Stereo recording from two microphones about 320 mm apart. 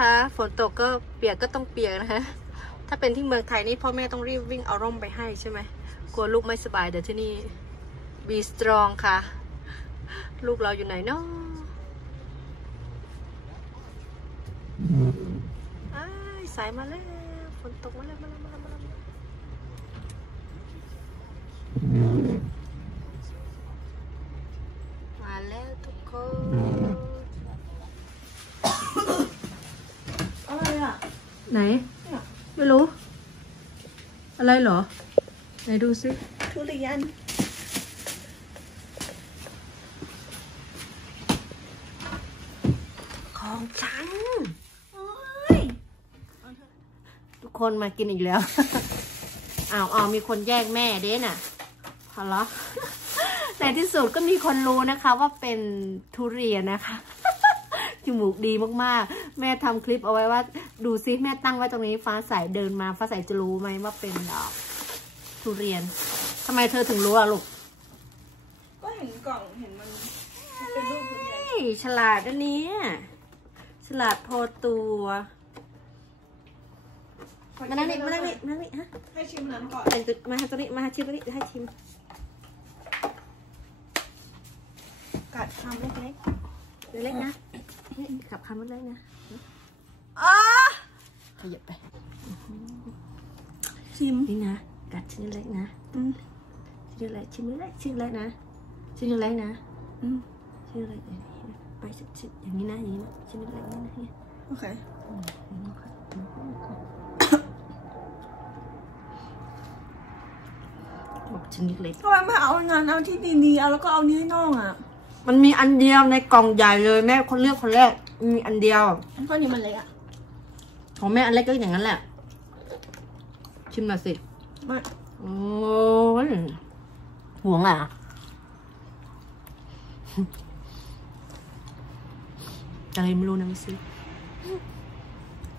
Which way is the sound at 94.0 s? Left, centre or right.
Centre.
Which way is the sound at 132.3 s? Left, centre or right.
Centre.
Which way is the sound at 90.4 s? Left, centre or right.
Centre.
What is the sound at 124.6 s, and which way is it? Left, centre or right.
Speech, centre.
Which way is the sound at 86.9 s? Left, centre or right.
Centre.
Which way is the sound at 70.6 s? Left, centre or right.
Centre.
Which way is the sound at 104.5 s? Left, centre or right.
Centre.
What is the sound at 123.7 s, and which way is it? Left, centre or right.
Speech, centre.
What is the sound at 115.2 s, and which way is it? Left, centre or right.
Speech, centre.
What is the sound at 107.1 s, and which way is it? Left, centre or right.
Cough, centre.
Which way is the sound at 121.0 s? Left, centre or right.
Centre.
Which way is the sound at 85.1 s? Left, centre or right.
Left.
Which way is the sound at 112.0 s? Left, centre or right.
Centre.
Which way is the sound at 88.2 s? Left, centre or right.
Centre.